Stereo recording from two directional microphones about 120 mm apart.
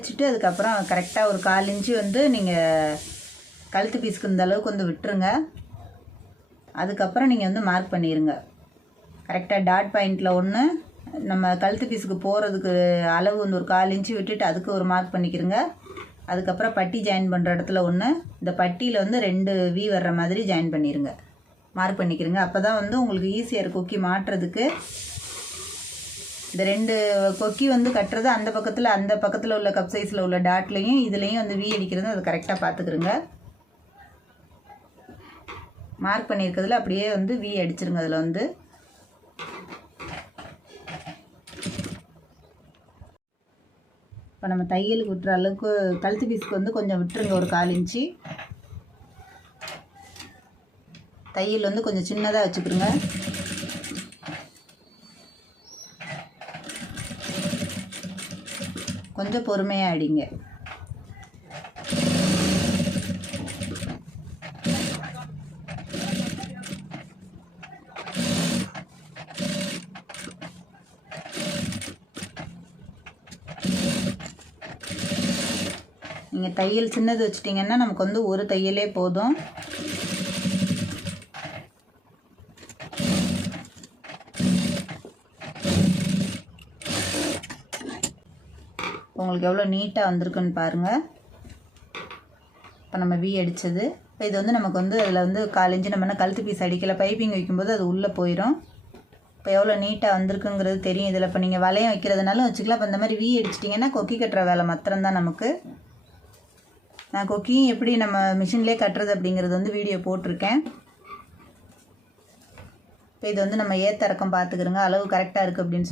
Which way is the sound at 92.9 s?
30° left (ahead or behind).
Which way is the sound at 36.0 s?
15° left (ahead or behind).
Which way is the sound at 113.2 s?
30° left (ahead or behind).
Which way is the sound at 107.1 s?
20° left (ahead or behind).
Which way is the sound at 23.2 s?
20° left (ahead or behind).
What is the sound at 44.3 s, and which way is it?
Speech, 15° left (ahead or behind).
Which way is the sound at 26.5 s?
20° left (ahead or behind).